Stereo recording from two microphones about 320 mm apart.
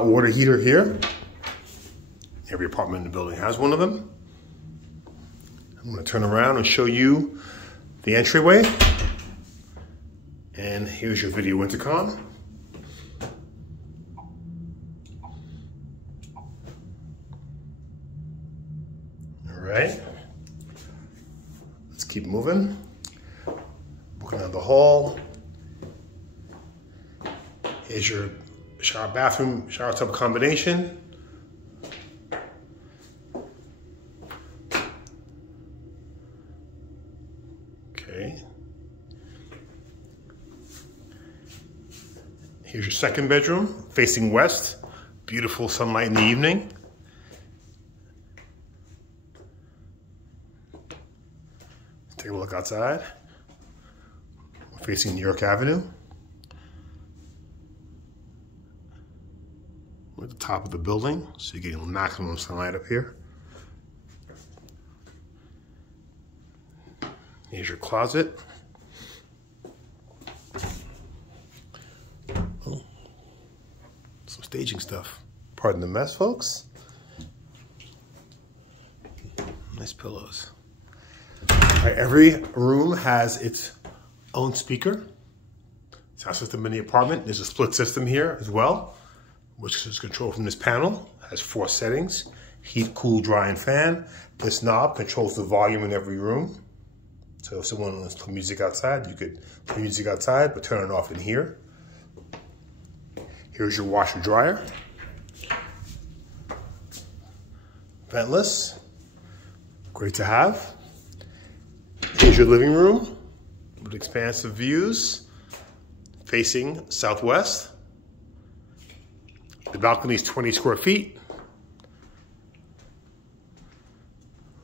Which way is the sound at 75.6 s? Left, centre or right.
Centre.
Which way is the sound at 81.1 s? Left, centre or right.
Centre.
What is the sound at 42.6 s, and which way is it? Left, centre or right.
Speech, centre.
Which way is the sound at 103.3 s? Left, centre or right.
Centre.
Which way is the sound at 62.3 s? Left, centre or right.
Centre.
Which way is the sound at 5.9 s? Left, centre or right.
Centre.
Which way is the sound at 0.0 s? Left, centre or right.
Centre.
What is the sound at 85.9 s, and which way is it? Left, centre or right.
Speech, centre.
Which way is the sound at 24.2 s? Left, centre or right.
Centre.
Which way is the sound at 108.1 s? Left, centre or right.
Centre.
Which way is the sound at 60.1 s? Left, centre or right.
Centre.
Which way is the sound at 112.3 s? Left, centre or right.
Centre.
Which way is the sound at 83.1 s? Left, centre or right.
Centre.